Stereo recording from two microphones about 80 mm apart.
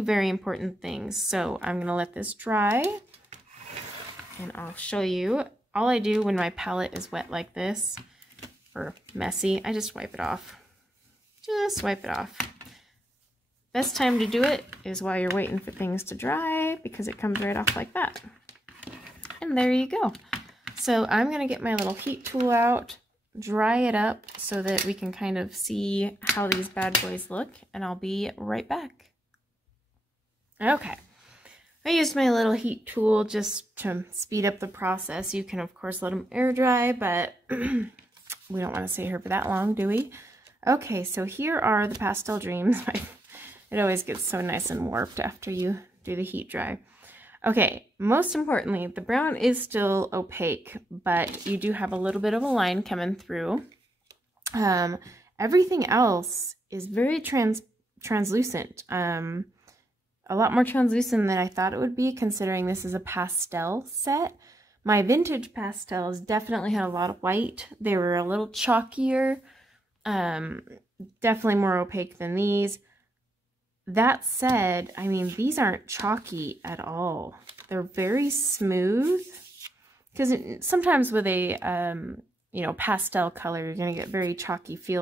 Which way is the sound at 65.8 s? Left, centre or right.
Right.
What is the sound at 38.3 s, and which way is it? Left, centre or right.
Speech, right.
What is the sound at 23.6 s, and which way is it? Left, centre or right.
Speech, centre.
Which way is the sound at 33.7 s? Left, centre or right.
Right.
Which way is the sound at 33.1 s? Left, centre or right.
Centre.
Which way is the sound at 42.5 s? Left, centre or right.
Right.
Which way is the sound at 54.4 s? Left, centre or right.
Right.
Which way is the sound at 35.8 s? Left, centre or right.
Right.